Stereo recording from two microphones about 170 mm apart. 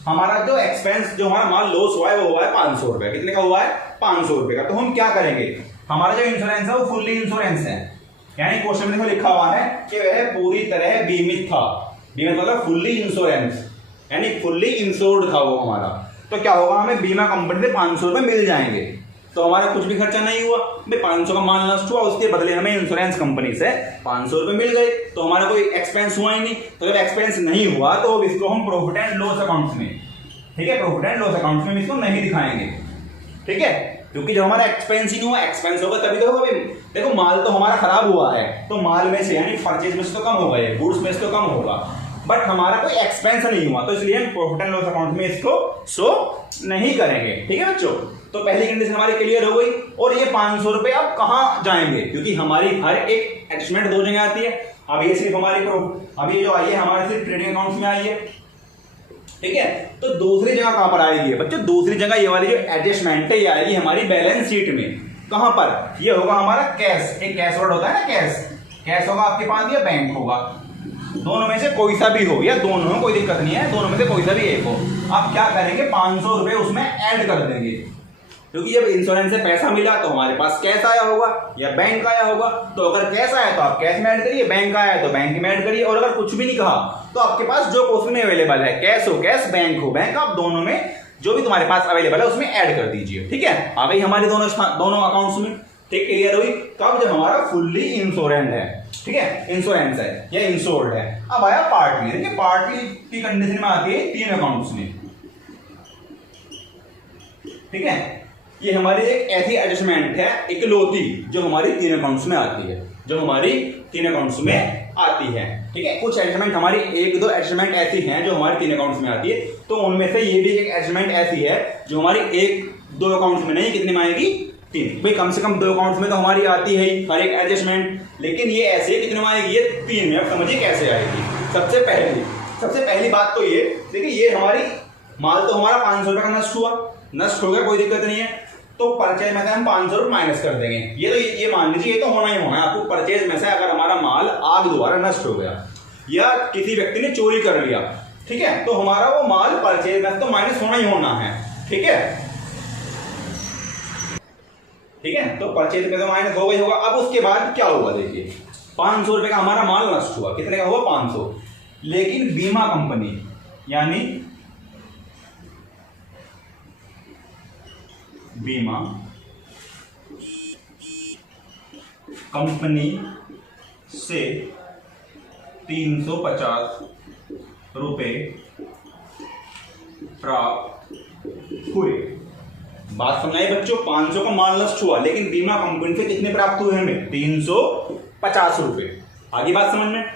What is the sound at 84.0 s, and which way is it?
A man's voice, 10° left (ahead or behind).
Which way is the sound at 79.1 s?
35° left (ahead or behind).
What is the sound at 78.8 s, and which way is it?
A man's voice, 20° left (ahead or behind).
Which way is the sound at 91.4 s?
5° left (ahead or behind).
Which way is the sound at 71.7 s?
Centre (ahead or behind).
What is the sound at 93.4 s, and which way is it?
A man's voice, 10° left (ahead or behind).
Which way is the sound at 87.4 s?
15° left (ahead or behind).